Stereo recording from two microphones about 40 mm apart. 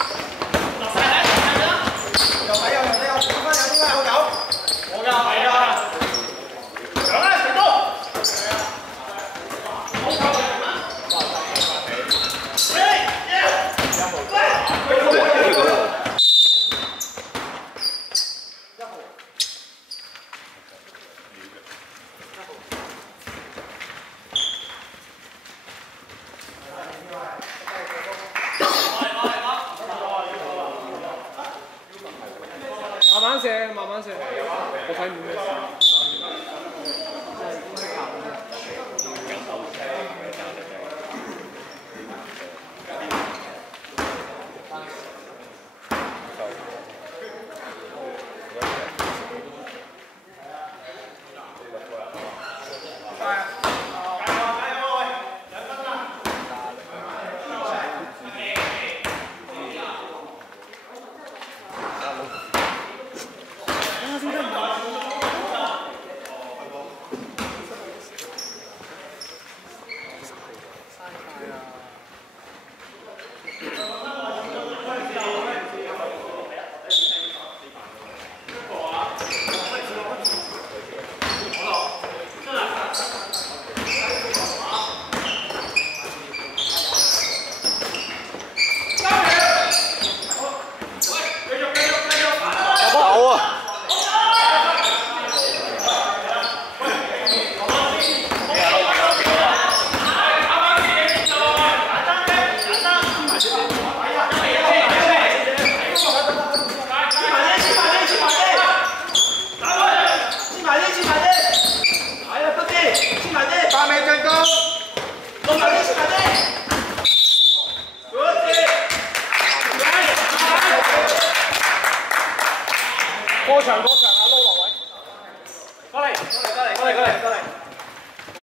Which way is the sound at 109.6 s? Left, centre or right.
Right.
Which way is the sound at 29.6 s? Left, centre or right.
Centre.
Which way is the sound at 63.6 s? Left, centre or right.
Centre.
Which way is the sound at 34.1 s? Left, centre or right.
Centre.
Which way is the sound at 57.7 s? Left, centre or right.
Centre.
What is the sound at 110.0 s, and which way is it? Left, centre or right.
Basketball bounce, centre.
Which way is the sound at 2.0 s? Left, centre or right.
Centre.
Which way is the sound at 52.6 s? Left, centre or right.
Centre.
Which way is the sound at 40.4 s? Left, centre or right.
Centre.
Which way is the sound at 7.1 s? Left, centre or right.
Centre.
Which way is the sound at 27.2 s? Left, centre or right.
Right.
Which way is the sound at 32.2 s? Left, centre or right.
Right.